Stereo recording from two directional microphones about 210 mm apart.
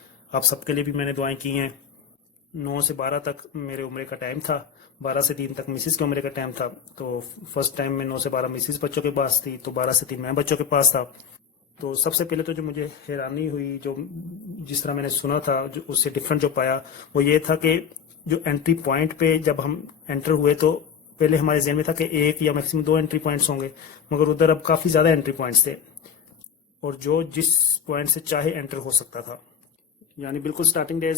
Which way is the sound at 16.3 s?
45° left (ahead or behind).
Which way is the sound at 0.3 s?
40° left (ahead or behind).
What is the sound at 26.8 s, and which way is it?
A man's voice, 45° left (ahead or behind).